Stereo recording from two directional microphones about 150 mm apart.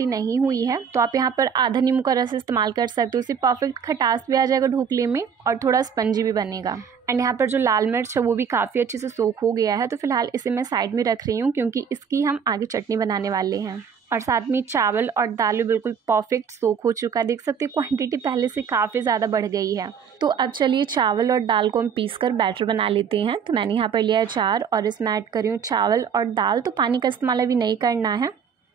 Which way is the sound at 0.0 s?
20° right (ahead or behind).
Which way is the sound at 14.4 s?
15° right (ahead or behind).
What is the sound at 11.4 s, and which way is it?
A woman's voice, 15° right (ahead or behind).